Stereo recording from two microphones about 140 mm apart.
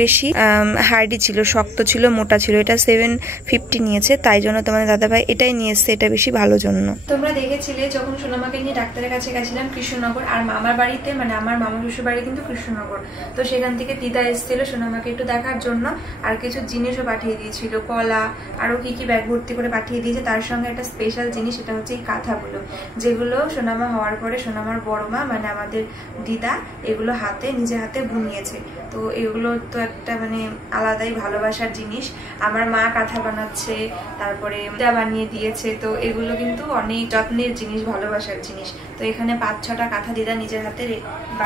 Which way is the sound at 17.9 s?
5° right (ahead or behind).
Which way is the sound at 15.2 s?
Centre (ahead or behind).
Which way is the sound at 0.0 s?
15° right (ahead or behind).